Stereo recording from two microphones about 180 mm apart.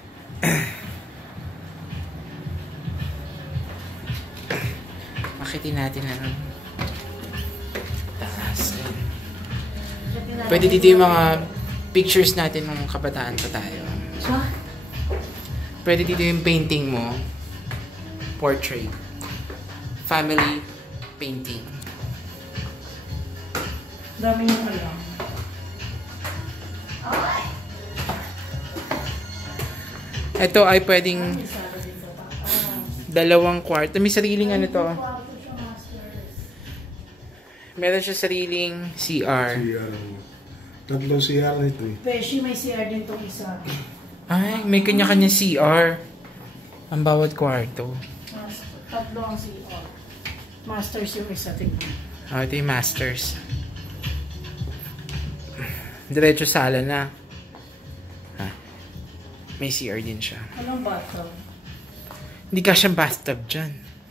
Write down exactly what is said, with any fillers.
Akitin natin na ano. Taas. Pwede dito yung mga pictures natin nung kabataan pa tayo. Pwede dito yung painting mo. Portrait. Family painting. Dami nyo alam. Ito ay pwedeng dalawang kwarto. May sariling ano to. Meron siya sariling C R. C R. Tatlong C R nito eh. Beshi, may C R din itong isa. Ay, may kanya-kanya C R. Ang bawat kwarto. Tatlo ang C R. Masters yung isa. Tingnan. Oh, ito yung masters. Diretso sala na. Ha. May C R din siya. Anong bathtub? Hindi ka siyang bathtub dyan.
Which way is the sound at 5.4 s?
Centre (ahead or behind).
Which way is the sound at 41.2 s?
75° left (ahead or behind).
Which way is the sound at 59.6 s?
5° left (ahead or behind).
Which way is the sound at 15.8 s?
5° left (ahead or behind).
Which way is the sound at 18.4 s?
10° right (ahead or behind).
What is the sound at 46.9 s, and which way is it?
Speech, 25° left (ahead or behind).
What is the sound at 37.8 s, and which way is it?
Speech, 10° left (ahead or behind).